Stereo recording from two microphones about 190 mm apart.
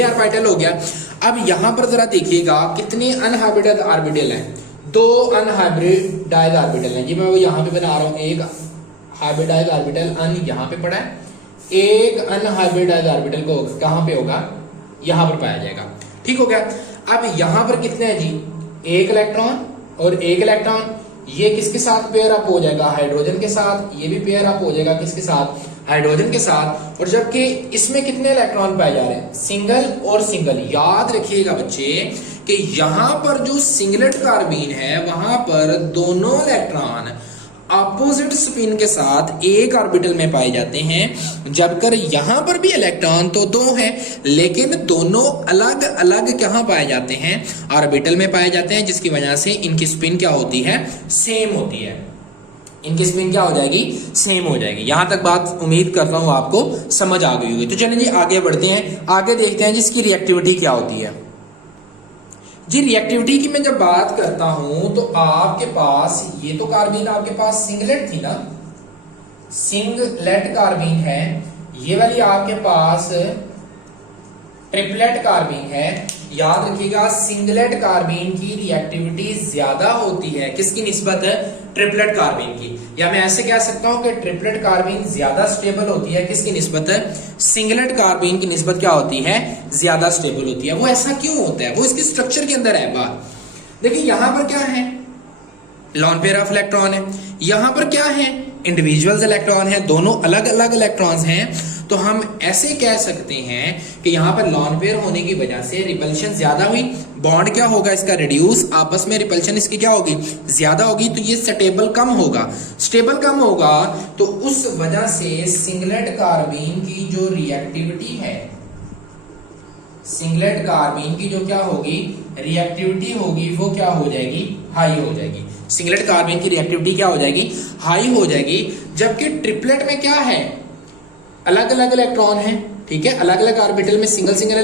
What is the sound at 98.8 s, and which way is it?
A man's voice, 45° left (ahead or behind).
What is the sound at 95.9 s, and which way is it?
A man's voice, 55° left (ahead or behind).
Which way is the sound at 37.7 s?
70° left (ahead or behind).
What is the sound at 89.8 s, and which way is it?
A man's voice, 15° left (ahead or behind).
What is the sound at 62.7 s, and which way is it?
A woman's voice, 30° left (ahead or behind).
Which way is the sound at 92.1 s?
45° left (ahead or behind).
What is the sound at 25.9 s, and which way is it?
A man's voice, 65° left (ahead or behind).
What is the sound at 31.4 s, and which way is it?
A woman's voice, 70° left (ahead or behind).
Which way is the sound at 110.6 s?
55° left (ahead or behind).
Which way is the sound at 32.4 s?
55° left (ahead or behind).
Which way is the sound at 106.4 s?
65° left (ahead or behind).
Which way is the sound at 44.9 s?
65° left (ahead or behind).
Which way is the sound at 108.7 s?
65° left (ahead or behind).